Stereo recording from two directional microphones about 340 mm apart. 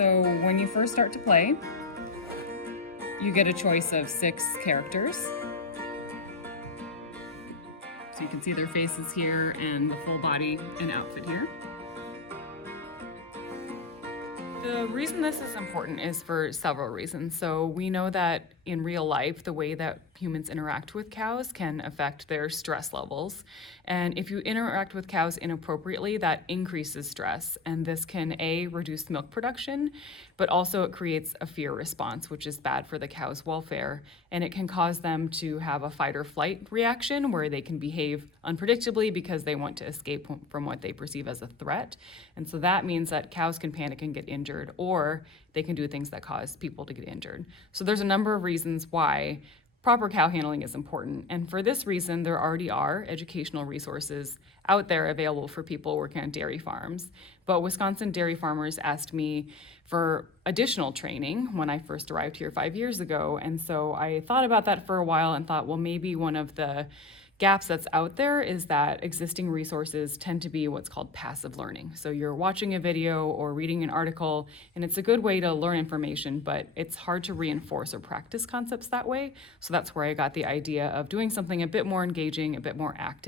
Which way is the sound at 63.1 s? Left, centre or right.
Centre.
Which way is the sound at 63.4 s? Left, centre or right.
Centre.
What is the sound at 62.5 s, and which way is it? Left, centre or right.
Speech, centre.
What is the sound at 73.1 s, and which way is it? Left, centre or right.
Speech, centre.